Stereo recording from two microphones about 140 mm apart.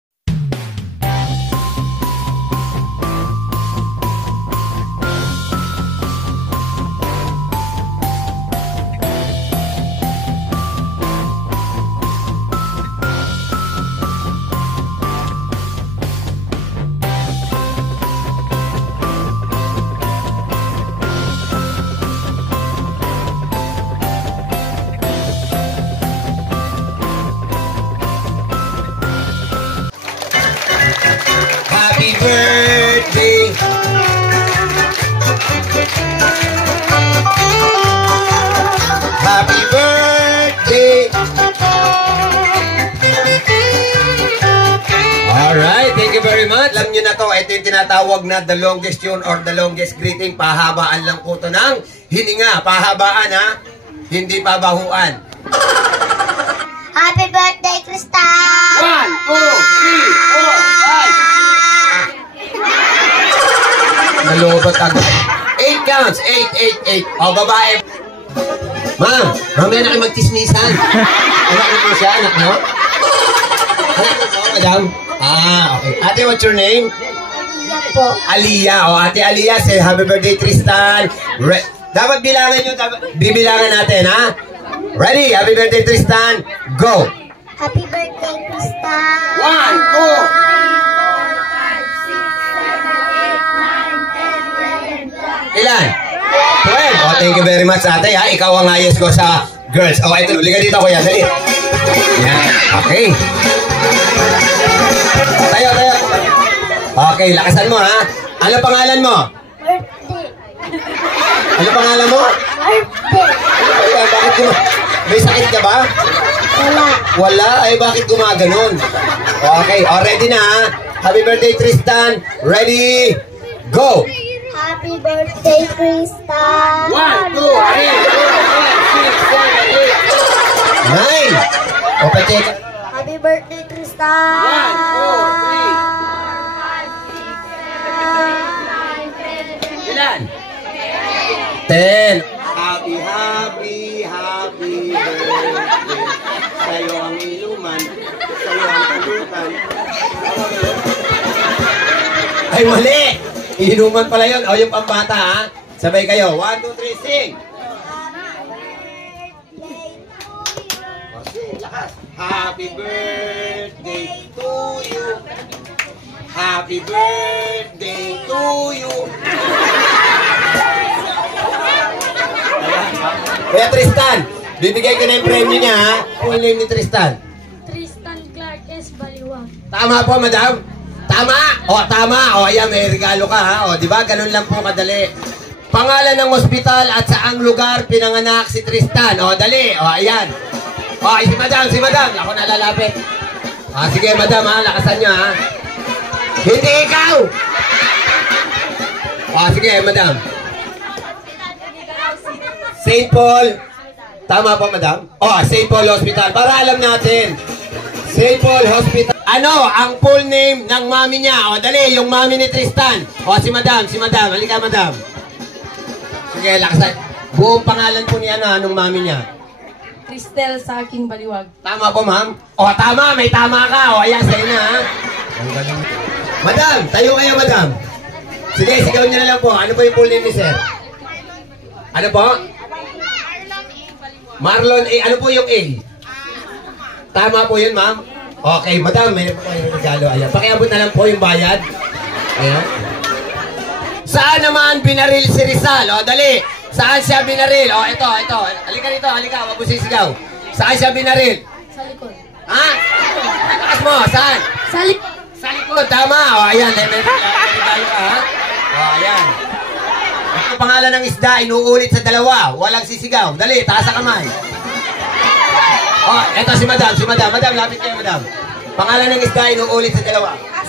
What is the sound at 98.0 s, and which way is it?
Speech, centre (ahead or behind).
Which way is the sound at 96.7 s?
5° right (ahead or behind).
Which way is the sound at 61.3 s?
25° left (ahead or behind).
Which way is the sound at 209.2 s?
10° right (ahead or behind).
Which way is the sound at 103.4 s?
5° left (ahead or behind).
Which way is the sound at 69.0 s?
Centre (ahead or behind).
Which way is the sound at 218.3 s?
20° right (ahead or behind).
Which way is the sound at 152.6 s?
20° left (ahead or behind).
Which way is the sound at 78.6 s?
15° left (ahead or behind).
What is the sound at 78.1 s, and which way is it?
Music, 15° right (ahead or behind).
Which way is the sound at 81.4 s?
15° left (ahead or behind).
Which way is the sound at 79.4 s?
15° right (ahead or behind).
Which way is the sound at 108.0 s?
25° left (ahead or behind).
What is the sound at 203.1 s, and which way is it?
Speech, 50° right (ahead or behind).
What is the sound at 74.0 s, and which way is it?
Speech, 45° right (ahead or behind).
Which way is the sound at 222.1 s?
15° right (ahead or behind).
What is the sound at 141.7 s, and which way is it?
Speech, 20° left (ahead or behind).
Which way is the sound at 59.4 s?
20° left (ahead or behind).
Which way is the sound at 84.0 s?
15° left (ahead or behind).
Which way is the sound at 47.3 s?
20° left (ahead or behind).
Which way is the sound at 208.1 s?
70° right (ahead or behind).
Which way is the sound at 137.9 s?
20° left (ahead or behind).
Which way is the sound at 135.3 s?
15° left (ahead or behind).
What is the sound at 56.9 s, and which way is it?
Child singing, 20° left (ahead or behind).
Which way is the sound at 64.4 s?
20° left (ahead or behind).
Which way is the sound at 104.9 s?
25° left (ahead or behind).